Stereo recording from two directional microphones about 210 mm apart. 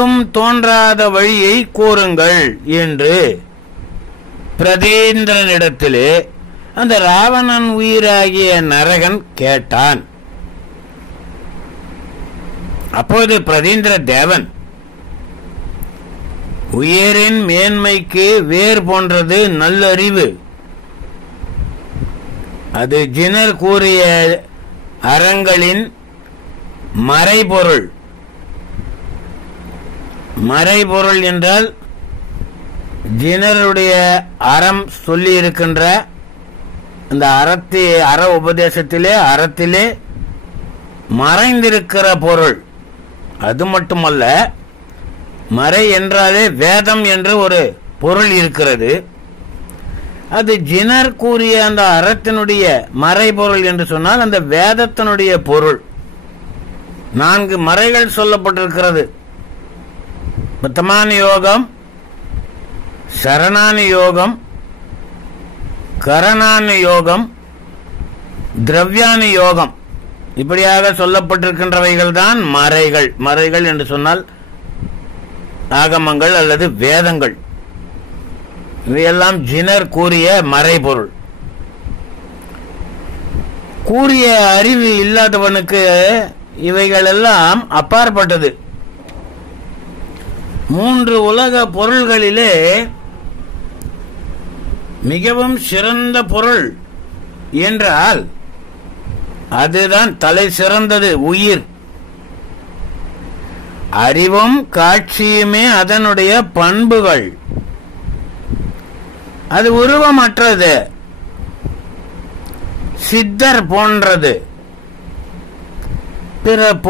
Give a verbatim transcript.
தோன்றாத வழியை கூறுங்கள் என்று பிரதேந்திரனிடத்திலே அந்த ராவணன் உயிராகிய நரகன் கேட்டான். அப்போது பிரதேந்திர தேவன், உயிரின் மேன்மைக்கு வேர் போன்றது நல்லறிவு. அது ஜினர் கூறிய அறங்களின் மறைபொருள். மறைபொருள் என்றால் ஜினருடைய அறம் சொல்லி இருக்கின்ற அந்த அறத்தி அற உபதேசத்திலே அறத்திலே மறைந்திருக்கிற பொருள். அது மட்டுமல்ல, மறை என்றாலே வேதம் என்று ஒரு பொருள் இருக்கிறது. அது ஜினர் கூறிய அந்த அறத்தினுடைய மறைபொருள் என்று சொன்னால் அந்த வேதத்தினுடைய பொருள். நான்கு மறைகள் சொல்லப்பட்டிருக்கிறது. வர்த்தமானி யோகம், சரணானி யோகம், கரணானி யோகம், திரவியானி யோகம், இப்படியாக சொல்லப்பட்டிருக்கின்றவைகள் தான் மறைகள். மறைகள் என்று சொன்னால் ஆகமங்கள் அல்லது வேதங்கள். இவையெல்லாம் ஜினர் கூறிய மறைபொருள். கூறிய அறிவு இல்லாதவனுக்கு இவைகள் எல்லாம் அப்பாற்பட்டது. மூன்று உலக பொருள்களிலே மிகவும் சிறந்த பொருள் என்றால் அதுதான் தலை சிறந்தது, உயிர். அறிவும் காட்சியுமே அதனுடைய பண்புகள். அது உருவமற்றது, சித்தர் போன்றது. பிற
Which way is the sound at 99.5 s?
25° left (ahead or behind).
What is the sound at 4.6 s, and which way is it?
A man's voice, 35° left (ahead or behind).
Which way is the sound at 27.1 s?
25° left (ahead or behind).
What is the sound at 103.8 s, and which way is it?
A man's voice, 20° left (ahead or behind).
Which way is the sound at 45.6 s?
15° left (ahead or behind).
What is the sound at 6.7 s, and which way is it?
A man's voice, 20° left (ahead or behind).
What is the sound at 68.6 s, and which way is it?
A man's voice, 15° left (ahead or behind).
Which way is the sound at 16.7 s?
20° left (ahead or behind).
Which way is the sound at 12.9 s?
25° left (ahead or behind).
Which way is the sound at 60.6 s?
15° left (ahead or behind).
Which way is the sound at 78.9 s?
15° left (ahead or behind).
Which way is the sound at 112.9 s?
15° left (ahead or behind).